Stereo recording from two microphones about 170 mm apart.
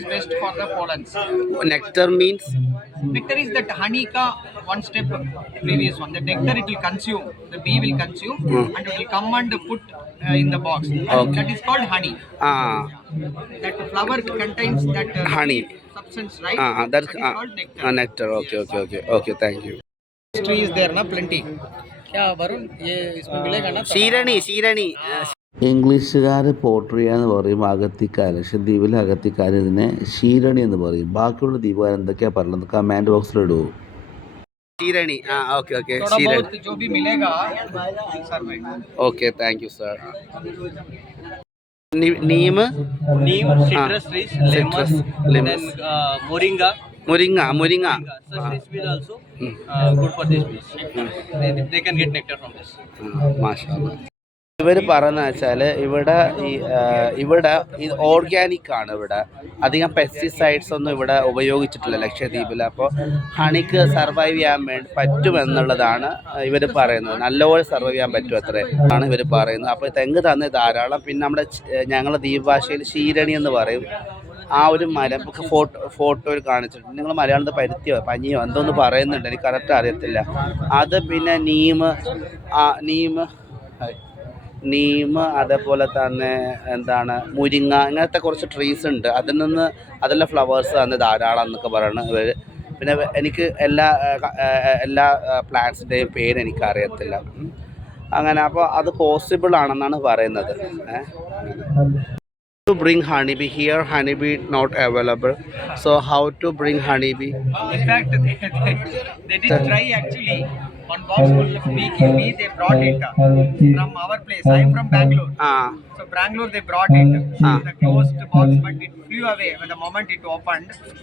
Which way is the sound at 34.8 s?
10° left (ahead or behind).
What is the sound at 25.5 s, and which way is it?
Speech, 20° left (ahead or behind).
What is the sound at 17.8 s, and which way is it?
A man's voice, 10° right (ahead or behind).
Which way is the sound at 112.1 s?
15° right (ahead or behind).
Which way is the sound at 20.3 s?
40° right (ahead or behind).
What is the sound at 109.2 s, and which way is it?
A man's voice, 30° right (ahead or behind).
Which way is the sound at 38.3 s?
15° right (ahead or behind).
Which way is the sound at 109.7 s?
45° right (ahead or behind).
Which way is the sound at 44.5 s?
5° right (ahead or behind).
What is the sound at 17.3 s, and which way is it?
A man's voice, 5° left (ahead or behind).